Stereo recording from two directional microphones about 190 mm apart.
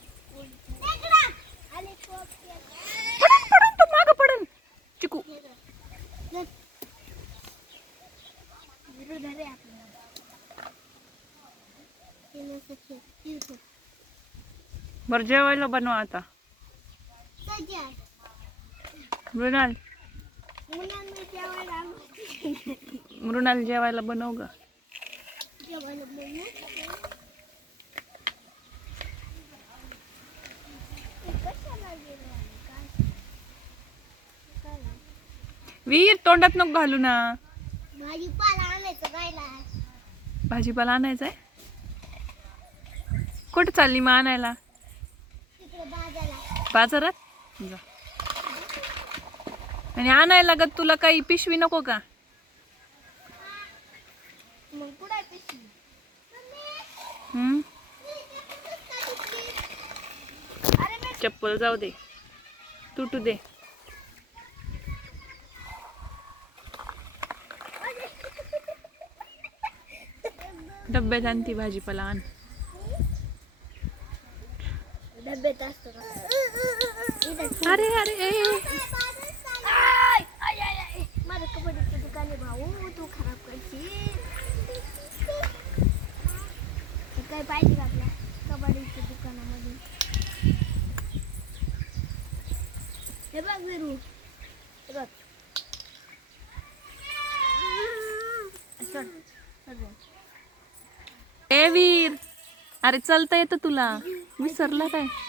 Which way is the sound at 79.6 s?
20° right (ahead or behind).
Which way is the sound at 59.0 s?
30° right (ahead or behind).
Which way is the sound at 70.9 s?
5° right (ahead or behind).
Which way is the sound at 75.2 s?
20° right (ahead or behind).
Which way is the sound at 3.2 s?
10° right (ahead or behind).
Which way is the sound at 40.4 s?
10° right (ahead or behind).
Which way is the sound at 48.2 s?
30° right (ahead or behind).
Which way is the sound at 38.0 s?
35° right (ahead or behind).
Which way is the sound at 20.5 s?
20° right (ahead or behind).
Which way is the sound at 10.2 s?
25° right (ahead or behind).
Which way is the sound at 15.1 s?
10° right (ahead or behind).